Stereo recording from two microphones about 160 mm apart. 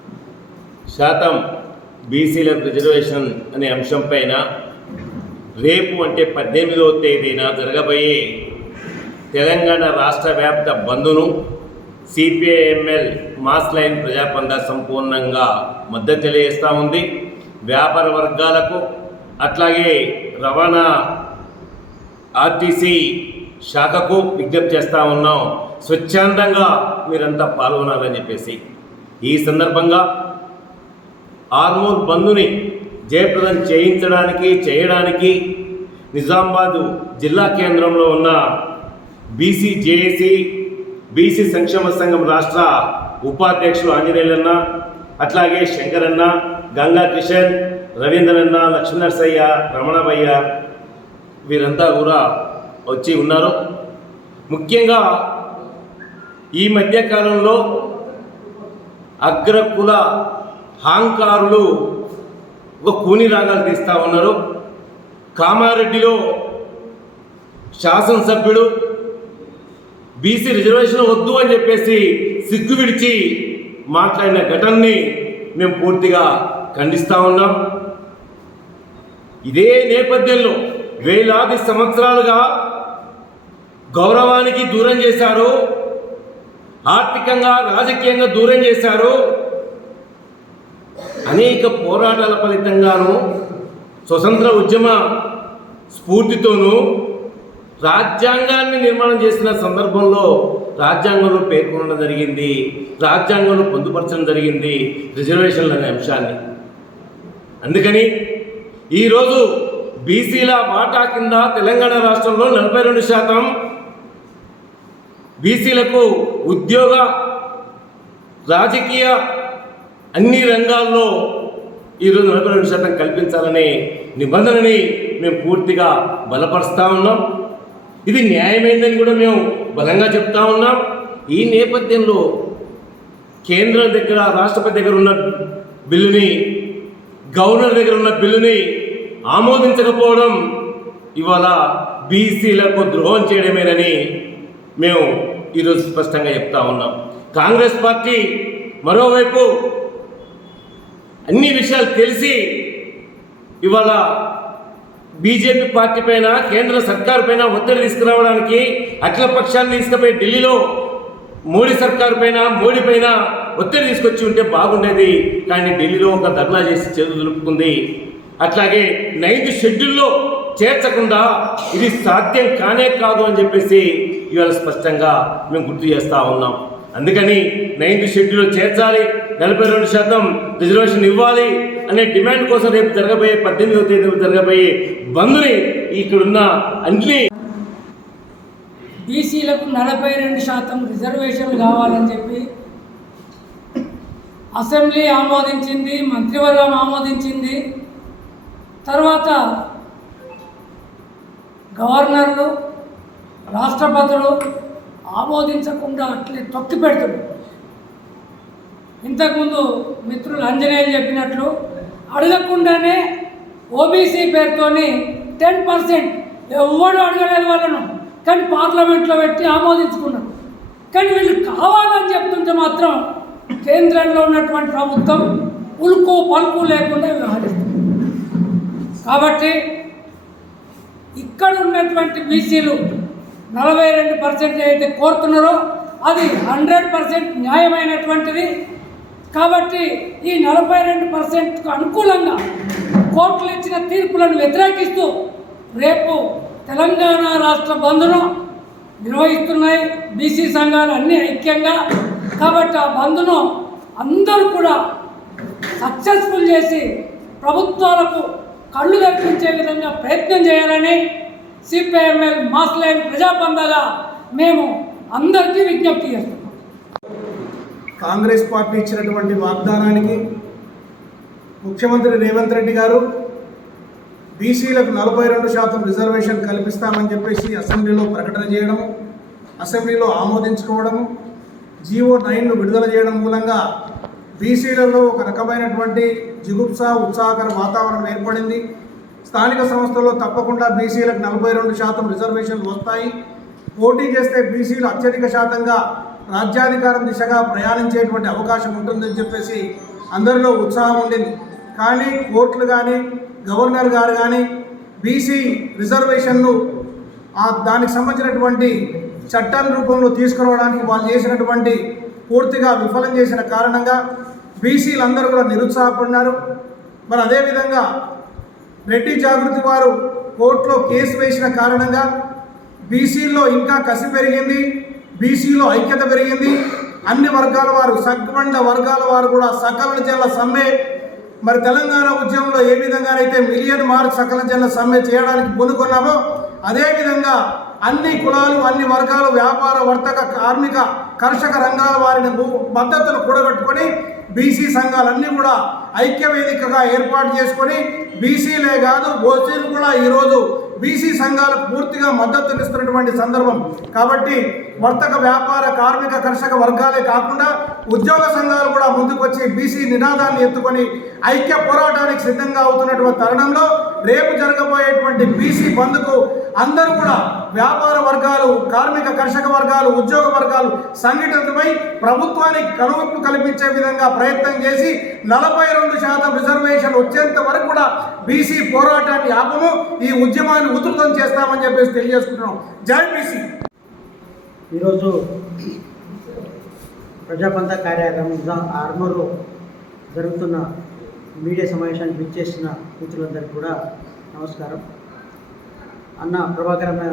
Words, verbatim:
శాతం బీసీలకు రిజర్వేషన్ అనే అంశం పైన రేపు అంటే పద్దెనిమిదవ తేదీన జరగబోయే తెలంగాణ రాష్ట్ర వ్యాప్త బంద్ను సిపిఐఎంఎల్ మాస్ లైన్ ప్రజాపంద సంపూర్ణంగా మద్దతు తెలియజేస్తూ ఉంది. వ్యాపార వర్గాలకు అట్లాగే రవాణా ఆర్టీసీ శాఖకు విజ్ఞప్తి చేస్తూ ఉన్నాం, స్వచ్ఛందంగా మీరంతా పాల్గొనాలని చెప్పేసి. ఈ సందర్భంగా ఆర్మూర్ బంద్ని జయప్రదం చేయించడానికి చేయడానికి నిజామాబాదు జిల్లా కేంద్రంలో ఉన్న బీసీ జేఏసీ బీసీ సంక్షేమ సంఘం రాష్ట్ర ఉపాధ్యక్షులు ఆంజనేయులన్న, అట్లాగే శంకరన్న, గంగా కిషన్, రవీంద్రన్న, లక్ష్మీనరసయ్య, రమణభయ్య వీరంతా కూడా వచ్చి ఉన్నారు. ముఖ్యంగా ఈ మధ్యకాలంలో అగ్రకుల అహంకారులు ఒక కూని రాగాలు తీస్తూ ఉన్నారు. కామారెడ్డిలో శాసనసభ్యుడు బీసీ రిజర్వేషన్ వద్దు అని చెప్పేసి సిగ్గు విడిచి మాట్లాడిన ఘటనని మేము పూర్తిగా ఖండిస్తూ ఉన్నాం. ఇదే నేపథ్యంలో వేలాది సంవత్సరాలుగా గౌరవానికి దూరం చేశారు, ఆర్థికంగా రాజకీయంగా దూరం చేశారు. అనేక పోరాటాల ఫలితంగాను స్వతంత్ర ఉద్యమ స్ఫూర్తితోనూ రాజ్యాంగాన్ని నిర్మాణం చేసిన సందర్భంలో రాజ్యాంగంలో పేర్కొనడం జరిగింది, రాజ్యాంగంలో పొందుపరచడం జరిగింది రిజర్వేషన్లు అనే అంశాన్ని. అందుకని ఈరోజు బీసీల వాటా కింద తెలంగాణ రాష్ట్రంలో నలభై రెండు శాతం బీసీలకు ఉద్యోగ రాజకీయ అన్ని రంగాల్లో ఈరోజు నలభై రెండు శాతం కల్పించాలనే నిబంధనని మేము పూర్తిగా బలపరుస్తూ ఉన్నాం. ఇది న్యాయమైందని కూడా మేము బలంగా చెప్తా ఉన్నాం. ఈ నేపథ్యంలో కేంద్రం దగ్గర రాష్ట్రపతి దగ్గర ఉన్న బిల్లుని, గవర్నర్ దగ్గర ఉన్న బిల్లుని ఆమోదించకపోవడం ఇవాళ బీసీలకు ద్రోహం చేయడమేనని మేము ఈరోజు స్పష్టంగా చెప్తా ఉన్నాం. కాంగ్రెస్ పార్టీ మరోవైపు అన్ని విషయాలు తెలిసి ఇవాళ బీజేపీ పార్టీ పైన, కేంద్ర సర్కారు పైన ఒత్తిడి తీసుకురావడానికి అఖిల పక్షాన్ని తీసుకుపోయి ఢిల్లీలో మోడీ సర్కారు పైన, మోడీ పైన ఒత్తిడి తీసుకొచ్చి ఉంటే బాగుండేది. కానీ ఢిల్లీలో ఒక ధర్నా చేసి చేతులు దులుపుకుంది. అట్లాగే నైన్త్ షెడ్యూల్లో చేర్చకుండా ఇది సాధ్యం కానే కాదు అని చెప్పేసి ఇవాళ స్పష్టంగా మేము గుర్తు చేస్తూ ఉన్నాం. అందుకని నైన్త్ షెడ్యూల్లో చేర్చాలి, నలభై రెండు శాతం రిజర్వేషన్ ఇవ్వాలి అనే డిమాండ్ కోసం రేపు జరగబోయే పద్దెనిమిదవ తేదీ జరగబోయే బంద్ని ఇక్కడున్న అన్ని బీసీలకు నలభై రెండు శాతం రిజర్వేషన్లు కావాలని చెప్పి అసెంబ్లీ ఆమోదించింది, మంత్రివర్గం ఆమోదించింది. తర్వాత గవర్నర్లు రాష్ట్రపతులు ఆమోదించకుండా అట్లే తొక్కి పెడుతున్నారు. ఇంతకుముందు మిత్రులు అంజనేయులు చెప్పినట్లు అడగకుండానే ఓబీసీ పేరుతోని టెన్ పర్సెంట్ ఎవరు అడగలేదు వాళ్ళను, కానీ పార్లమెంట్లో పెట్టి ఆమోదించుకున్నారు. కానీ వీళ్ళు కావాలని చెప్తుంటే మాత్రం కేంద్రంలో ఉన్నటువంటి ప్రభుత్వం ఉల్కు పలుకు లేకుండా వ్యవహరిస్తుంది. కాబట్టి ఇక్కడ ఉన్నటువంటి బీసీలు నలభై రెండు పర్సెంట్ అయితే కోరుతున్నారో అది హండ్రెడ్ పర్సెంట్ న్యాయమైనటువంటిది. కాబట్టి ఈ నలభై రెండు పర్సెంట్కు అనుకూలంగా కోర్టులు ఇచ్చిన తీర్పులను వ్యతిరేకిస్తూ రేపు తెలంగాణ రాష్ట్ర బంద్ను నిర్వహిస్తున్నాయి బీసీ సంఘాలు అన్నీ ఐక్యంగా. కాబట్టి ఆ బంద్ను అందరూ కూడా సక్సెస్ఫుల్ చేసి ప్రభుత్వాలకు కళ్ళు తెరిపించే విధంగా ప్రయత్నం చేయాలని సిపిఐఎంఎల్ మాస్ లైన్ ప్రజాబంధగా మేము అందరికీ విజ్ఞప్తి చేస్తున్నాం. కాంగ్రెస్ పార్టీ ఇచ్చినటువంటి వాగ్దానానికి ముఖ్యమంత్రి రేవంత్ రెడ్డి గారు బీసీలకు నలభై రెండు శాతం రిజర్వేషన్ కల్పిస్తామని చెప్పేసి అసెంబ్లీలో ప్రకటన చేయడము, అసెంబ్లీలో ఆమోదించుకోవడము, జీవో నైన్ను విడుదల చేయడం మూలంగా బీసీలలో ఒక రకమైనటువంటి జిగుప్స ఉత్సాహకర వాతావరణం ఏర్పడింది. స్థానిక సంస్థల్లో తప్పకుండా బీసీలకు నలభై రెండు శాతం రిజర్వేషన్లు వస్తాయి, పోటీ చేస్తే బీసీలు అత్యధిక శాతంగా రాజ్యాధికారం దిశగా ప్రయాణించేటువంటి అవకాశం ఉంటుందని చెప్పేసి అందరిలో ఉత్సాహం ఉండింది. కానీ కోర్టులు కానీ గవర్నర్ గారు కానీ బీసీ రిజర్వేషన్ను దానికి సంబంధించినటువంటి చట్టాల రూపంలో తీసుకురావడానికి వాళ్ళు చేసినటువంటి పూర్తిగా విఫలం చేసిన కారణంగా బీసీలందరూ కూడా నిరుత్సాహపడినారు. మరి అదేవిధంగా రెడ్డి జాగృతి వారు కోర్టులో కేసు వేసిన కారణంగా బీసీల్లో ఇంకా కసి పెరిగింది, బీసీలో ఐక్యత పెరిగింది. అన్ని వర్గాల వారు సగ్బండ వర్గాల వారు కూడా సకల జనుల సమ్మె, మరి తెలంగాణ ఉద్యమంలో ఏ విధంగానైతే మిలియన్ మార్క్ సకల జనుల సమ్మె చేయడానికి పూనుకున్నామో అదేవిధంగా అన్ని కులాలు అన్ని వర్గాలు వ్యాపార వర్తక కార్మిక కర్షక రంగాల వారిని మద్దతును కూడగట్టుకొని బీసీ సంఘాలన్నీ కూడా ఐక్యవేదికగా ఏర్పాటు చేసుకొని బీసీలే కాదు ఓసీలు కూడా ఈరోజు బీసీ సంఘాలకు పూర్తిగా మద్దతునిస్తున్నటువంటి సందర్భం. కాబట్టి వర్తక వ్యాపార కార్మిక కర్షక వర్గాలే కాకుండా ఉద్యోగ సంఘాలు కూడా ముందుకొచ్చి బీసీ నినాదాన్ని ఎత్తుకొని ఐక్య పోరాటానికి సిద్ధంగా అవుతున్నటువంటి తరుణంలో రేపు జరగబోయేటువంటి బీసీ బంద్కు అందరూ కూడా వ్యాపార వర్గాలు కార్మిక కర్షక వర్గాలు ఉద్యోగ వర్గాలు సంఘటితమై ప్రభుత్వానికి కనువిప్పు కల్పించే విధంగా ప్రయత్నం చేసి నలభై రెండు శాతం రిజర్వేషన్ వచ్చేంత వరకు కూడా బీసీ పోరాటాన్ని ఆపము, ఈ ఉద్యమాన్ని ఉధృతం చేస్తామని చెప్పేసి తెలియజేసుకుంటున్నాం. జై బీసీ. ఈరోజు ప్రజాపంత కార్యాలయం ఆర్మూర్లో జరుగుతున్న మీడియా సమావేశానికి విచ్చేసిన మిత్రులందరికీ కూడా నమస్కారం. అన్న ప్రభాకర్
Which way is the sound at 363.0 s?
20° left (ahead or behind).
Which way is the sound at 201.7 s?
Centre (ahead or behind).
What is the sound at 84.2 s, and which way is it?
A man's voice, 5° left (ahead or behind).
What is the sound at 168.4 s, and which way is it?
A man's voice, 5° left (ahead or behind).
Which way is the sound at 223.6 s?
Centre (ahead or behind).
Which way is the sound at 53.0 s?
5° left (ahead or behind).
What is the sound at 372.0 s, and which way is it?
Speech, 20° left (ahead or behind).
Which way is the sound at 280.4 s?
20° left (ahead or behind).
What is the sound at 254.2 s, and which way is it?
Speech, centre (ahead or behind).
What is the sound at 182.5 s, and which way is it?
A man's voice, 5° left (ahead or behind).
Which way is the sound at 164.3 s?
5° left (ahead or behind).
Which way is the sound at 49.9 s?
Centre (ahead or behind).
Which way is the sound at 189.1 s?
Centre (ahead or behind).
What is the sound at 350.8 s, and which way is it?
Speech, 25° left (ahead or behind).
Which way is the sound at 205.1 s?
Centre (ahead or behind).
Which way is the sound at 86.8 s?
5° left (ahead or behind).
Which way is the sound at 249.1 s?
Centre (ahead or behind).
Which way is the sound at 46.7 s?
Centre (ahead or behind).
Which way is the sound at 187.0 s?
5° left (ahead or behind).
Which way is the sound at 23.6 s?
5° left (ahead or behind).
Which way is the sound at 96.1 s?
10° left (ahead or behind).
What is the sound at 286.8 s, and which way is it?
A man's voice, 25° left (ahead or behind).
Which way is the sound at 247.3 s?
Centre (ahead or behind).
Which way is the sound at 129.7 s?
5° left (ahead or behind).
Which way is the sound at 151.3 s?
5° left (ahead or behind).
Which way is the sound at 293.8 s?
20° left (ahead or behind).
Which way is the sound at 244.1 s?
Centre (ahead or behind).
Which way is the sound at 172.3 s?
10° left (ahead or behind).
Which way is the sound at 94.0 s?
5° left (ahead or behind).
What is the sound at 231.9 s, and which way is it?
A man's voice, centre (ahead or behind).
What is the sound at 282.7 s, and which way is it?
A man's voice, 20° left (ahead or behind).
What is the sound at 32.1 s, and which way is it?
A man's voice, 5° left (ahead or behind).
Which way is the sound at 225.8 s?
Centre (ahead or behind).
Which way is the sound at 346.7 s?
25° left (ahead or behind).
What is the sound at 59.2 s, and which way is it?
A man's voice, 5° left (ahead or behind).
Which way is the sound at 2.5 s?
5° left (ahead or behind).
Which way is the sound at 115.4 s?
5° left (ahead or behind).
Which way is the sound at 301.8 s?
20° left (ahead or behind).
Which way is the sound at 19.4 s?
5° left (ahead or behind).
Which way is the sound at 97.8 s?
5° left (ahead or behind).